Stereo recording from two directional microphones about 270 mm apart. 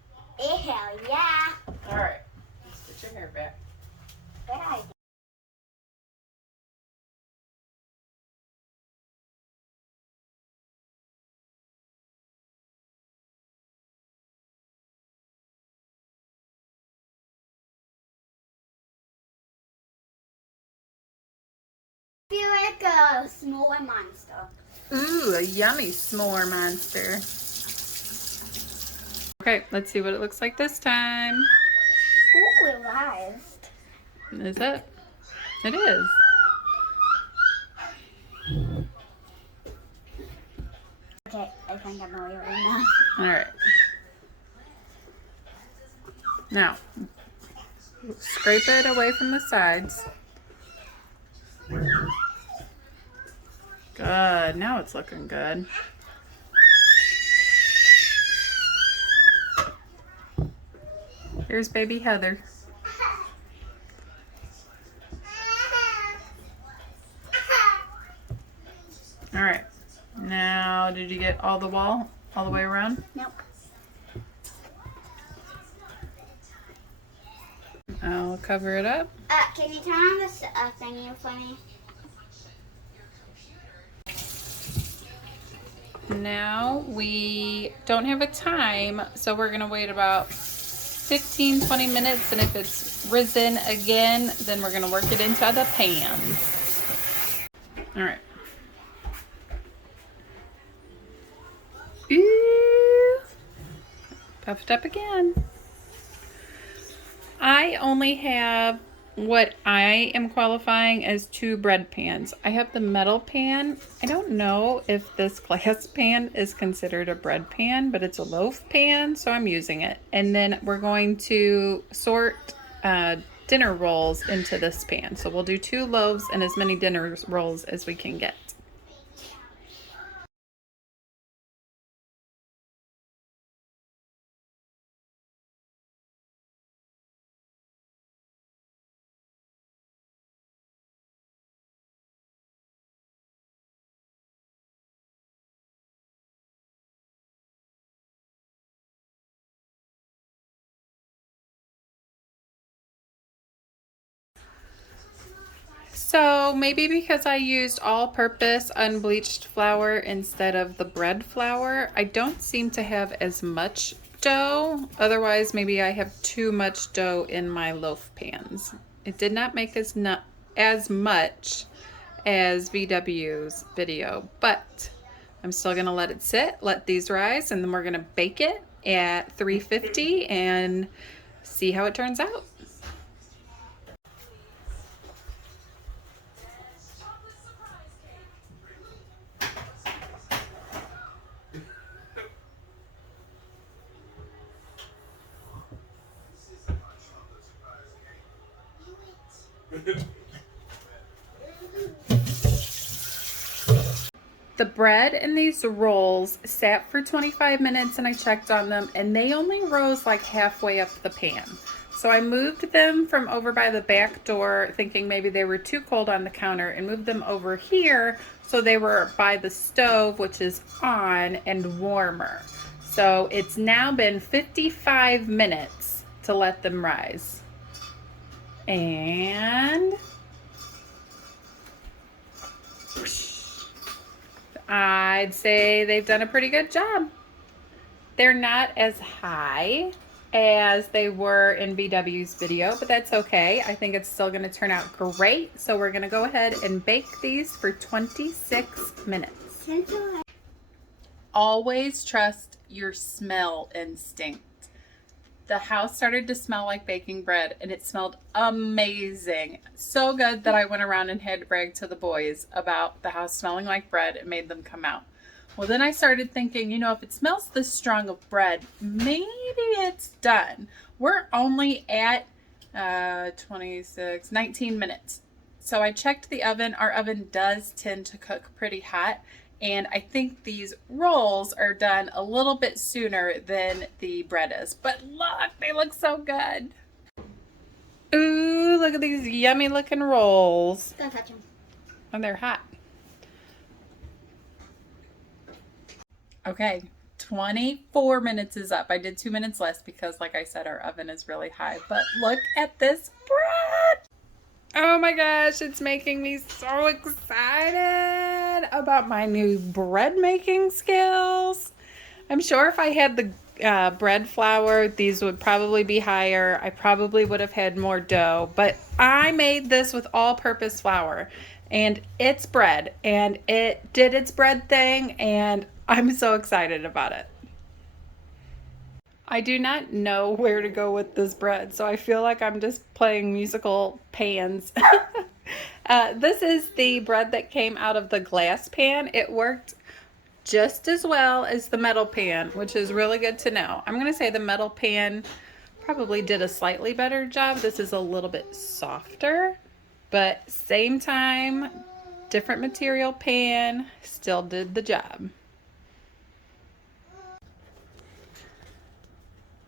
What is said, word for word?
Eh, hell yeah. All right. Let's get your hair back. Good idea. I feel like a s'more monster. Ooh, a yummy s'more monster. Okay, let's see what it looks like this time. Ooh, it rised. Is it? It is. Okay, I think I'm oily enough. Alright. Now, scrape it away from the sides. Good. Now it's looking good. Here's baby Heather. All right. Now, did you get all the wall all the way around? Nope. I'll cover it up. Uh, can you turn on this uh, thingy for me? Now we don't have a time, so we're gonna wait about fifteen, twenty minutes, and if it's risen again, then we're gonna work it into the pans. All right. Ooh. Puffed up again. I only have what I am qualifying as two bread pans. I have the metal pan. I don't know if this glass pan is considered a bread pan, but it's a loaf pan, so I'm using it. And then we're going to sort uh, dinner rolls into this pan. So we'll do two loaves and as many dinner rolls as we can get. So maybe because I used all-purpose unbleached flour instead of the bread flour, I don't seem to have as much dough. Otherwise, maybe I have too much dough in my loaf pans. It did not make as, not, as much as V W's video, but I'm still gonna let it sit, let these rise, and then we're gonna bake it at three fifty and see how it turns out. The bread in these rolls sat for twenty-five minutes and I checked on them and they only rose like halfway up the pan. So I moved them from over by the back door thinking maybe they were too cold on the counter and moved them over here so they were by the stove, which is on and warmer. So it's now been fifty-five minutes to let them rise. And I'd say they've done a pretty good job. They're not as high as they were in B W's video, but that's okay. I think it's still going to turn out great. So we're going to go ahead and bake these for twenty-six minutes. Always trust your smell instinct. The house started to smell like baking bread and it smelled amazing. So good that I went around and had to brag to the boys about the house smelling like bread and made them come out. Well, then I started thinking, you know, if it smells this strong of bread, maybe it's done. We're only at uh, twenty-six, nineteen minutes. So I checked the oven. Our oven does tend to cook pretty hot. And I think these rolls are done a little bit sooner than the bread is. But look, they look so good. Ooh, look at these yummy looking rolls. Don't touch them. And they're hot. Okay, twenty-four minutes is up. I did two minutes less because, like I said, our oven is really high. But look at this bread. Oh my gosh, it's making me so excited about my new bread making skills. I'm sure if I had the uh, bread flour, these would probably be higher. I probably would have had more dough, but I made this with all-purpose flour and it's bread and it did its bread thing and I'm so excited about it. I do not know where to go with this bread, so I feel like I'm just playing musical pans. uh, this is the bread that came out of the glass pan. It worked just as well as the metal pan, which is really good to know. I'm going to say the metal pan probably did a slightly better job. This is a little bit softer, but same time, different material pan, still did the job.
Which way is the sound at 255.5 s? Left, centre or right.
Centre.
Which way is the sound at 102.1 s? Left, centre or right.
Centre.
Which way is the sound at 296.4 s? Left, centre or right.
Centre.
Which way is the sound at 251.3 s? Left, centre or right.
Centre.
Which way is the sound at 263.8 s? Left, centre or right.
Centre.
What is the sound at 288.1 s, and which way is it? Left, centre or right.
Speech, centre.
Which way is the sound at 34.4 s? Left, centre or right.
Centre.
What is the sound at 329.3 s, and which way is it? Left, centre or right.
Speech, centre.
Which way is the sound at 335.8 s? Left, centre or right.
Centre.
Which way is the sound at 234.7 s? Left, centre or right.
Centre.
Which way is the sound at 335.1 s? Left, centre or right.
Centre.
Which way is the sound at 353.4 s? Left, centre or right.
Centre.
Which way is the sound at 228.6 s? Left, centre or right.
Centre.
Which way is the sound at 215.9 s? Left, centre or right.
Centre.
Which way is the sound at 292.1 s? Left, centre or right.
Centre.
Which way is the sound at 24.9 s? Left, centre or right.
Centre.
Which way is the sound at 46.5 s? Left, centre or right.
Centre.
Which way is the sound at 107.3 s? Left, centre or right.
Centre.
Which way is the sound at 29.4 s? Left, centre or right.
Centre.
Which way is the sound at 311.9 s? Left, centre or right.
Centre.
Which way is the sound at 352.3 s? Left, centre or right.
Left.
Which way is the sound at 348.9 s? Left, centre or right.
Left.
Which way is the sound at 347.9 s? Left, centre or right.
Centre.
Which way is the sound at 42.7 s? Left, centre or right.
Centre.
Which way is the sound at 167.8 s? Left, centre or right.
Centre.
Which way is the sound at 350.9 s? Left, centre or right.
Centre.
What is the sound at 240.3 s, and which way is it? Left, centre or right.
A woman's voice, centre.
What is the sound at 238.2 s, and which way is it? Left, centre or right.
A woman's voice, centre.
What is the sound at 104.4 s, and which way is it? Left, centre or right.
Speech, centre.